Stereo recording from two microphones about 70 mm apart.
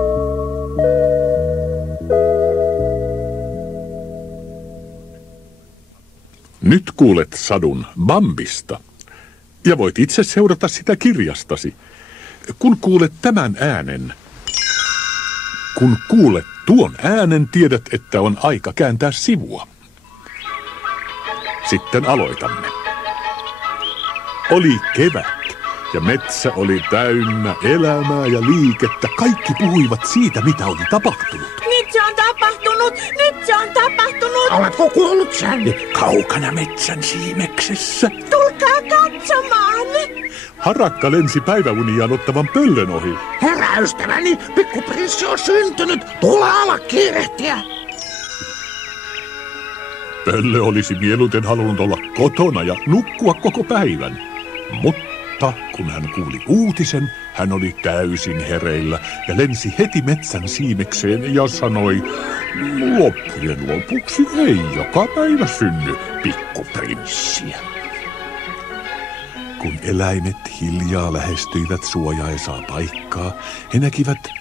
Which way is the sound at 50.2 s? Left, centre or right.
Right.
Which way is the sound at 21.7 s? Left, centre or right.
Right.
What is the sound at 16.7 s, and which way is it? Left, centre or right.
Speech, right.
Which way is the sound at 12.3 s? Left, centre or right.
Right.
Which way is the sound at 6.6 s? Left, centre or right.
Right.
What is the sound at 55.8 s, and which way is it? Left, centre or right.
Speech, right.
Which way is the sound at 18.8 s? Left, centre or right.
Right.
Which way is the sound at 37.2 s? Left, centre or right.
Right.